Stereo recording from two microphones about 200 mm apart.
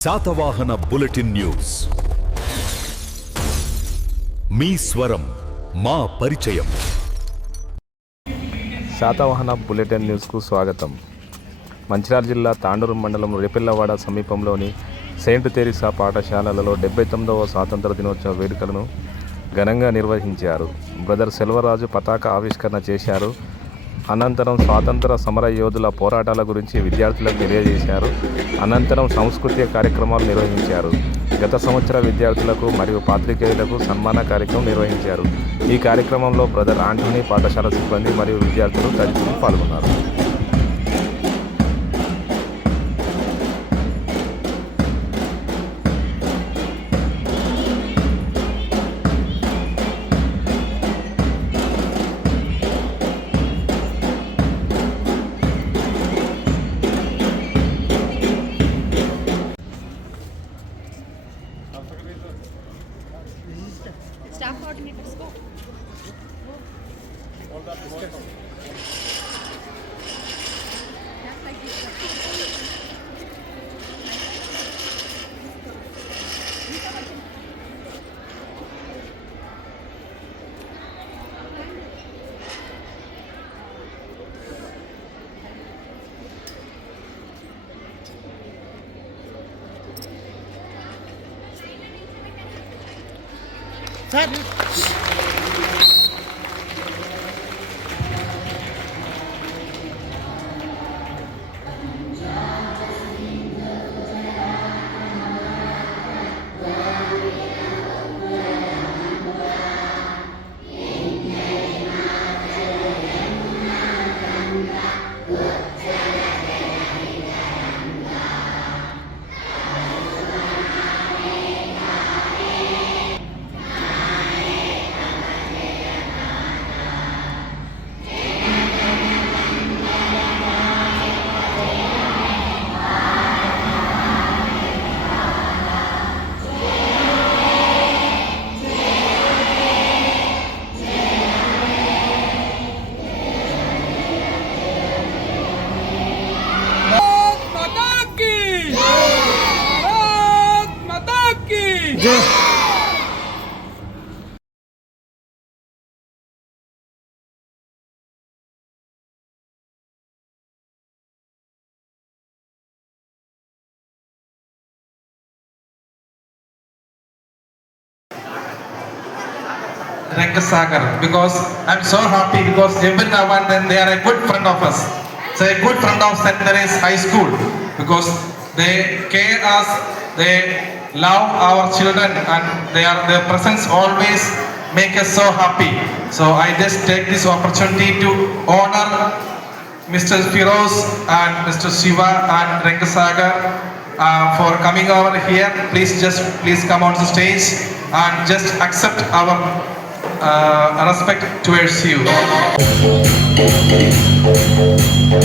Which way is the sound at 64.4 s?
40° right (ahead or behind).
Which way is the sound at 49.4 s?
45° right (ahead or behind).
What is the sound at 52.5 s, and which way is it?
Music, 50° right (ahead or behind).